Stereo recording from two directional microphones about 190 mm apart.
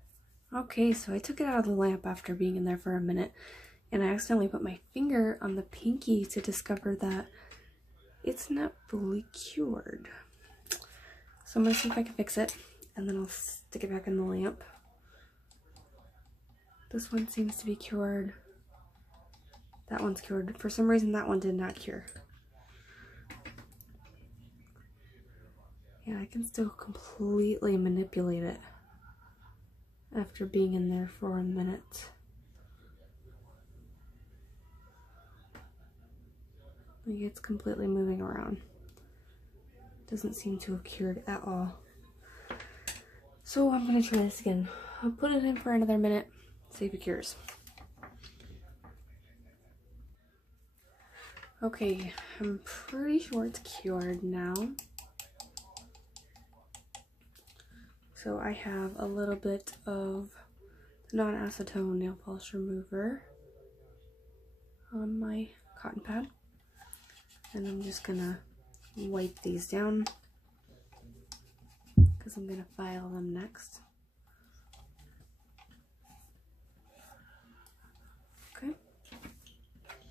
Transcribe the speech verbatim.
Okay, so I took it out of the lamp after being in there for a minute, and I accidentally put my finger on the pinky to discover that it's not fully cured. So I'm gonna see if I can fix it, and then I'll stick it back in the lamp. This one seems to be cured. That one's cured. For some reason, that one did not cure. Yeah, I can still completely manipulate it after being in there for a minute. Like, it's completely moving around. Doesn't seem to have cured at all. So I'm gonna try this again. I'll put it in for another minute, see if it cures. Okay, I'm pretty sure it's cured now. So I have a little bit of non-acetone nail polish remover on my cotton pad. And I'm just gonna wipe these down because I'm gonna file them next. Okay.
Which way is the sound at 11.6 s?
Centre (ahead or behind).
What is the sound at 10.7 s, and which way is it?
Squish, 10° right (ahead or behind).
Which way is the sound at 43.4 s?
20° left (ahead or behind).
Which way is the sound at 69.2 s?
15° left (ahead or behind).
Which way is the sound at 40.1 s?
15° left (ahead or behind).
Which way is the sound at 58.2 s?
10° left (ahead or behind).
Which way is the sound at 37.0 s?
15° left (ahead or behind).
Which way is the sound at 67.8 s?
15° left (ahead or behind).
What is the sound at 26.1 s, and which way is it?
Speech, 15° left (ahead or behind).